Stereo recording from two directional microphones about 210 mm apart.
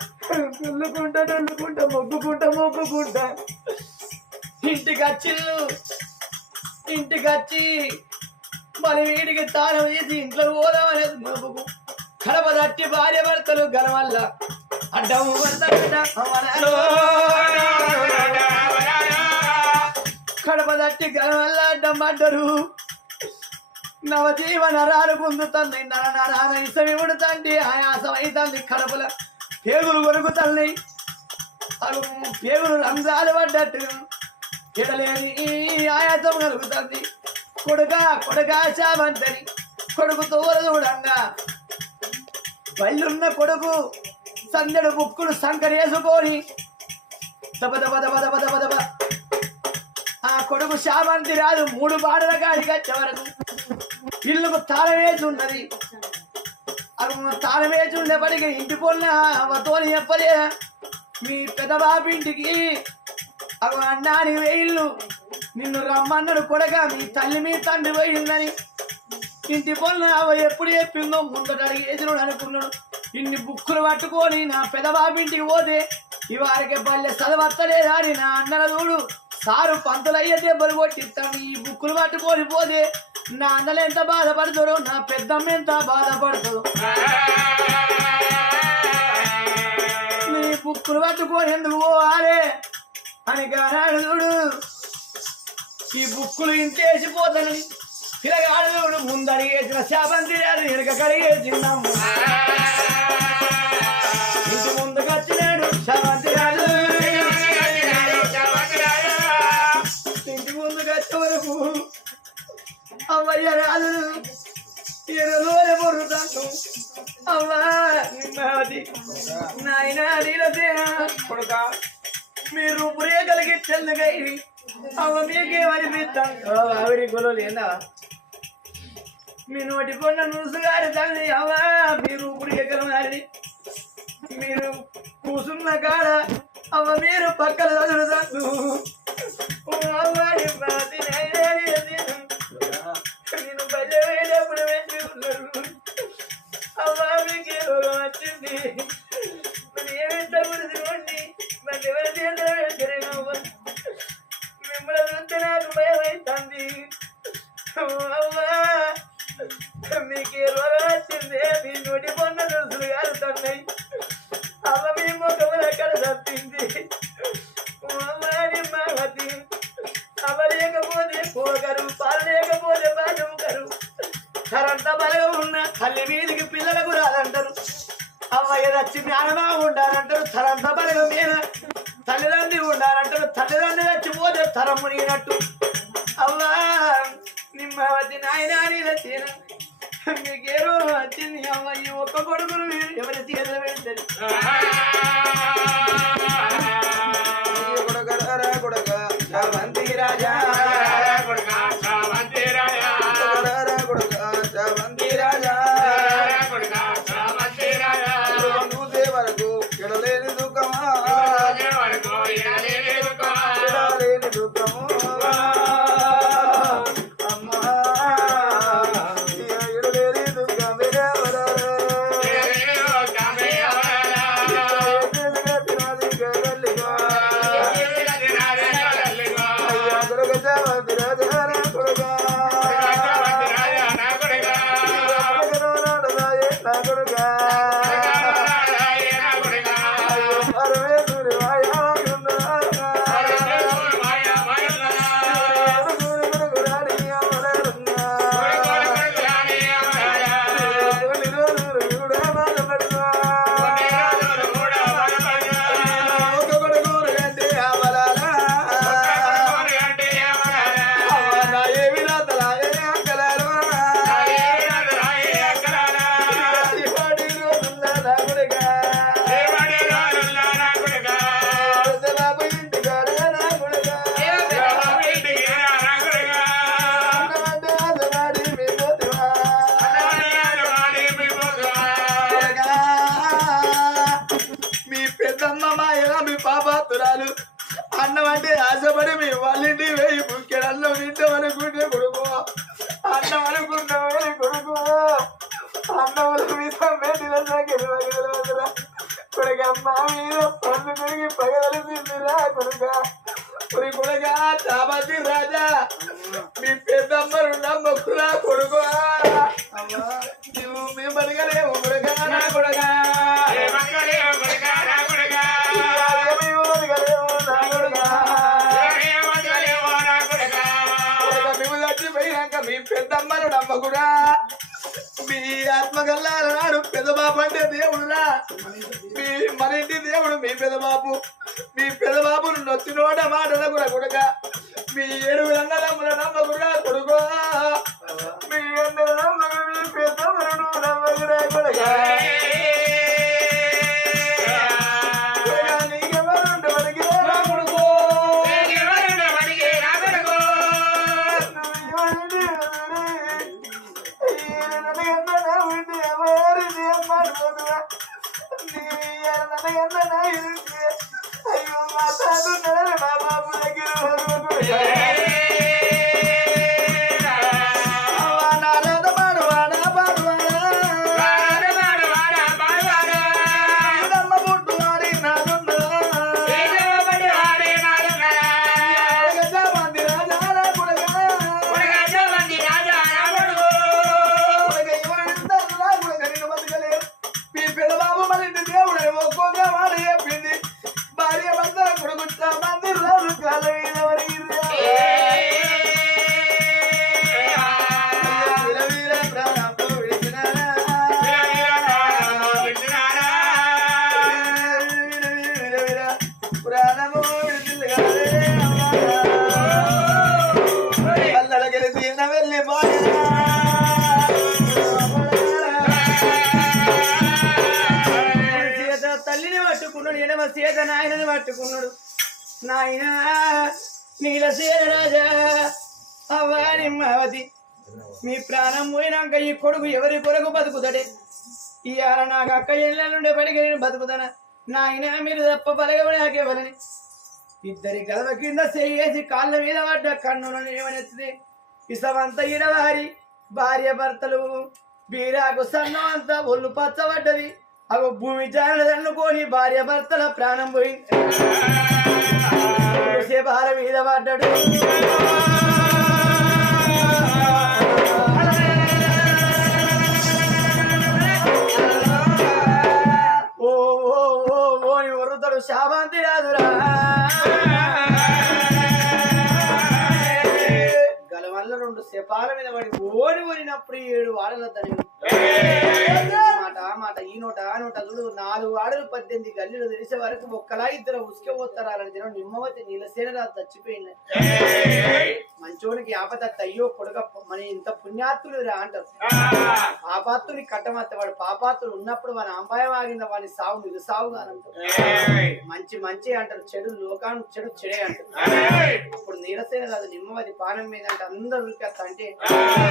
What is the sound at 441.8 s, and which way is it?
Speech, 15° right (ahead or behind).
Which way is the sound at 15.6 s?
15° right (ahead or behind).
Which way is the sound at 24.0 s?
20° right (ahead or behind).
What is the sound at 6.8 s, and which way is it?
Speech, 20° right (ahead or behind).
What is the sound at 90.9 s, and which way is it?
Music, 20° right (ahead or behind).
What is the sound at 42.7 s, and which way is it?
Music, 20° right (ahead or behind).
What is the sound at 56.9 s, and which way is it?
Speech, 20° right (ahead or behind).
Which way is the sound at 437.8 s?
20° right (ahead or behind).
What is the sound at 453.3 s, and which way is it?
Speech, 15° right (ahead or behind).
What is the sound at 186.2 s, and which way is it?
Music, 15° right (ahead or behind).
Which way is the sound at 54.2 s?
20° right (ahead or behind).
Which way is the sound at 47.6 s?
20° right (ahead or behind).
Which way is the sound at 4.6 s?
20° right (ahead or behind).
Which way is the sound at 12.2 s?
25° right (ahead or behind).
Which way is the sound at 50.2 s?
20° right (ahead or behind).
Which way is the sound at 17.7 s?
Centre (ahead or behind).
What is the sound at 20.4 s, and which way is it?
Speech, 20° right (ahead or behind).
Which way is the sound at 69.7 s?
20° right (ahead or behind).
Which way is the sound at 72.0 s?
20° right (ahead or behind).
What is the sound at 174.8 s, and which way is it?
Music, 10° right (ahead or behind).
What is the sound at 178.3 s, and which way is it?
Music, 15° right (ahead or behind).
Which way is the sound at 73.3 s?
20° right (ahead or behind).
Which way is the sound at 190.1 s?
10° right (ahead or behind).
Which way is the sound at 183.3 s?
15° right (ahead or behind).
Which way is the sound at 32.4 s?
20° right (ahead or behind).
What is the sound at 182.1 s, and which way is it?
Speech, 15° right (ahead or behind).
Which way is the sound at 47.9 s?
20° right (ahead or behind).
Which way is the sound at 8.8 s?
20° right (ahead or behind).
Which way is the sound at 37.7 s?
20° right (ahead or behind).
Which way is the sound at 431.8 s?
30° right (ahead or behind).